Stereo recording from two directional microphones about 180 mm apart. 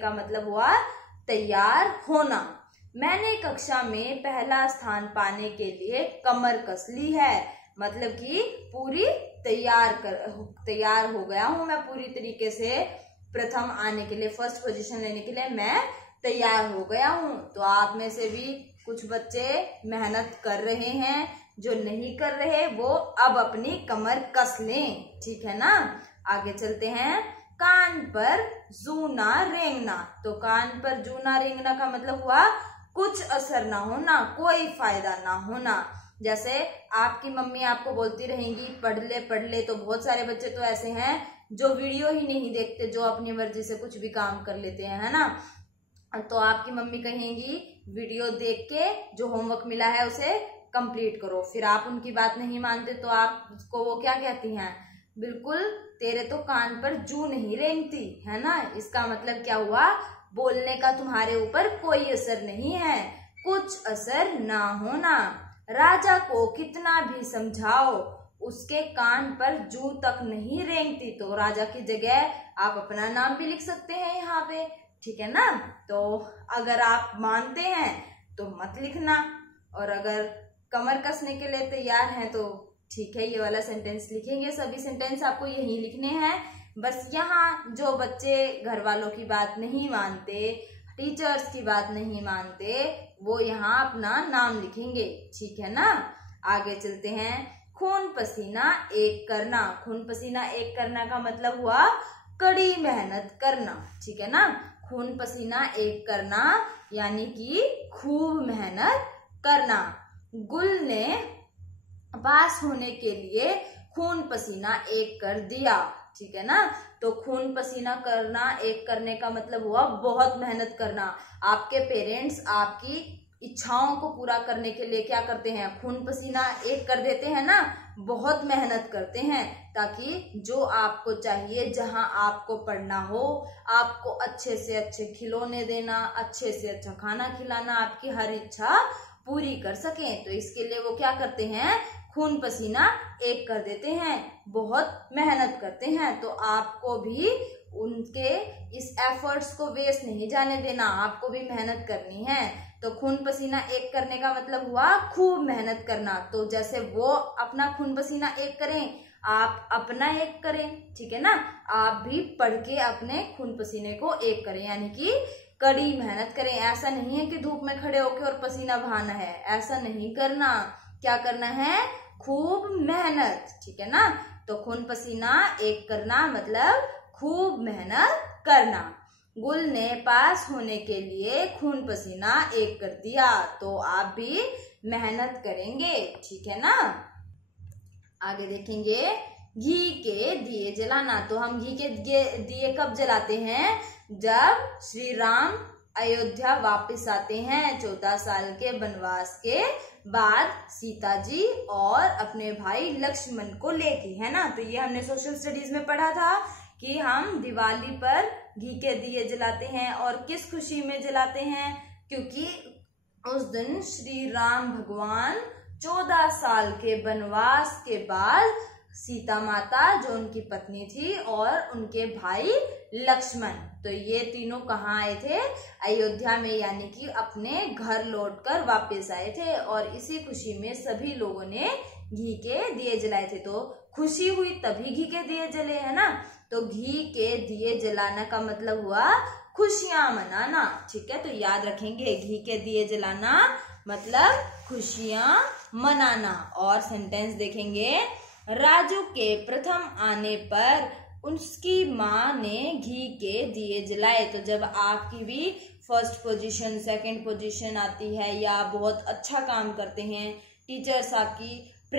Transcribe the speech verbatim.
का मतलब हुआ तैयार होना। मैंने कक्षा में पहला स्थान पाने के लिए कमर कस ली है, मतलब कि पूरी तैयार कर तैयार हो गया हूं मैं, पूरी तरीके से प्रथम आने के लिए, फर्स्ट पोजीशन लेने के लिए मैं तैयार हो गया हूं। तो आप में से भी कुछ बच्चे मेहनत कर रहे हैं, जो नहीं कर रहे वो अब अपनी कमर कस लें, ठीक है ना। आगे चलते हैं। कान पर जूना रेंगना, तो कान पर जूना रेंगना का मतलब हुआ कुछ असर ना होना, कोई फायदा ना होना। जैसे आपकी मम्मी आपको बोलती रहेंगी पढ़ ले पढ़ ले, तो बहुत सारे बच्चे तो ऐसे हैं जो वीडियो ही नहीं देखते, जो अपनी मर्जी से कुछ भी काम कर लेते हैं, है ना। तो आपकी मम्मी कहेंगी वीडियो देख के जो होमवर्क मिला है उसे कंप्लीट करो, फिर आप उनकी बात नहीं मानते तो आपको वो क्या कहती हैं, बिल्कुल तेरे तो कान पर जू नहीं रेंगती, है ना। इसका मतलब क्या हुआ, बोलने का तुम्हारे ऊपर कोई असर नहीं है, कुछ असर ना होना। राजा को कितना भी समझाओ उसके कान पर जू तक नहीं रेंगती, तो राजा की जगह आप अपना नाम भी लिख सकते हैं यहाँ पे, ठीक है ना। तो अगर आप मानते हैं तो मत लिखना, और अगर कमर कसने के लिए तैयार हैं तो ठीक है, ये वाला सेंटेंस लिखेंगे। सभी सेंटेंस आपको यही लिखने हैं। बस यहाँ जो बच्चे घर वालों की बात नहीं मानते, टीचर्स की बात नहीं मानते, वो यहाँ अपना नाम लिखेंगे, ठीक है ना। आगे चलते हैं। खून पसीना एक करना, खून पसीना एक करना का मतलब हुआ कड़ी मेहनत करना, ठीक है ना। खून पसीना एक करना यानी कि खूब मेहनत करना। गुल ने पास होने के लिए खून पसीना एक कर दिया, ठीक है ना। तो खून पसीना करना एक करने का मतलब हुआ बहुत मेहनत करना। आपके पेरेंट्स आपकी इच्छाओं को पूरा करने के लिए क्या करते हैं, खून पसीना एक कर देते हैं ना, बहुत मेहनत करते हैं, ताकि जो आपको चाहिए, जहां आपको पढ़ना हो, आपको अच्छे से अच्छे खिलौने देना, अच्छे से अच्छा खाना खिलाना, आपकी हर इच्छा पूरी कर सकें। तो इसके लिए वो क्या करते हैं, खून पसीना एक कर देते हैं, बहुत मेहनत करते हैं। तो आपको भी उनके इस एफर्ट्स को वेस्ट नहीं जाने देना, आपको भी मेहनत करनी है। तो खून पसीना एक करने का मतलब हुआ खूब मेहनत करना। तो जैसे वो अपना खून पसीना एक करें, आप अपना एक करें, ठीक है ना। आप भी पढ़ के अपने खून पसीने को एक करें, यानी कि कड़ी मेहनत करें। ऐसा नहीं है कि धूप में खड़े होकर और पसीना बहाना है, ऐसा नहीं करना। क्या करना है, खूब मेहनत, ठीक है ना। तो खून पसीना एक करना मतलब खूब मेहनत करना। गुल ने पास होने के लिए खून पसीना एक कर दिया, तो आप भी मेहनत करेंगे, ठीक है ना। आगे देखेंगे। घी के दिए जलाना, तो हम घी के दिए कब जलाते हैं, जब श्री राम अयोध्या वापस आते हैं चौदह साल के वनवास के बाद, सीता जी और अपने भाई लक्ष्मण को लेके, है ना। तो ये हमने सोशल स्टडीज में पढ़ा था कि हम दिवाली पर घी के दिए जलाते हैं, और किस खुशी में जलाते हैं, क्योंकि उस दिन श्री राम भगवान चौदह साल के वनवास के बाद सीता माता जो उनकी पत्नी थी और उनके भाई लक्ष्मण, तो ये तीनों कहाँ आए थे, अयोध्या में, यानी कि अपने घर लौटकर वापस आए थे। और इसी खुशी में सभी लोगों ने घी के दिए जलाए थे। तो खुशी हुई तभी घी के दिए जले, है ना। तो घी के दिए जलाना का मतलब हुआ खुशियां मनाना, ठीक है। तो याद रखेंगे, घी के दिए जलाना मतलब खुशियां मनाना। और सेंटेंस देखेंगे। राजू के प्रथम आने पर उसकी माँ ने घी के दिए जलाए। तो जब आपकी भी फर्स्ट पोजीशन, सेकंड पोजीशन आती है, या बहुत अच्छा काम करते हैं, टीचर्स आपकी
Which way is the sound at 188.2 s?
20° right (ahead or behind).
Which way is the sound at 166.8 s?
15° right (ahead or behind).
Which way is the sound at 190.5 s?
20° right (ahead or behind).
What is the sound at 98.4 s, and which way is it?
A woman's voice, 15° right (ahead or behind).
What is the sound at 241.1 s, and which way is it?
A woman's voice, 30° right (ahead or behind).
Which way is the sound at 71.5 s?
15° right (ahead or behind).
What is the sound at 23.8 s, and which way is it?
A woman's voice, 15° right (ahead or behind).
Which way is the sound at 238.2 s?
15° right (ahead or behind).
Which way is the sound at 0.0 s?
15° right (ahead or behind).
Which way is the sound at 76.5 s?
15° right (ahead or behind).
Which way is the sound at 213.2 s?
20° right (ahead or behind).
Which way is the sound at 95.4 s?
15° right (ahead or behind).